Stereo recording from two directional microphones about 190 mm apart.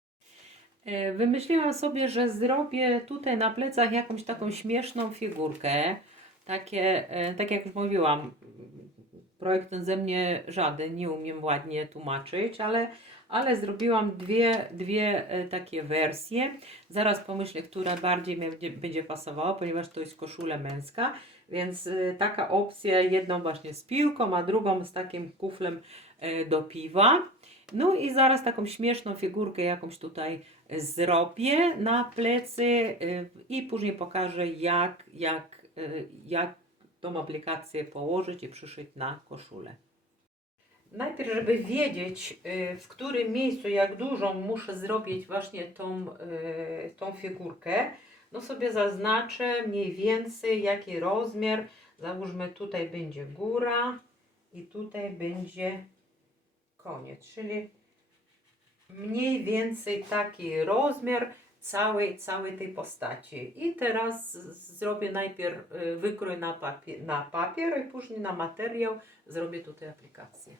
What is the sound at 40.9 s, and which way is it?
Speech, 10° right (ahead or behind).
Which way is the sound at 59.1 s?
10° right (ahead or behind).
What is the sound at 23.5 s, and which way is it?
Speech, 30° right (ahead or behind).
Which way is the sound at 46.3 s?
5° right (ahead or behind).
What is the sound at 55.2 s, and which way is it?
Speech, 10° right (ahead or behind).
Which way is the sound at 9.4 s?
35° right (ahead or behind).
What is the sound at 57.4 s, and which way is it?
Speech, 15° right (ahead or behind).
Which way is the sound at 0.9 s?
35° right (ahead or behind).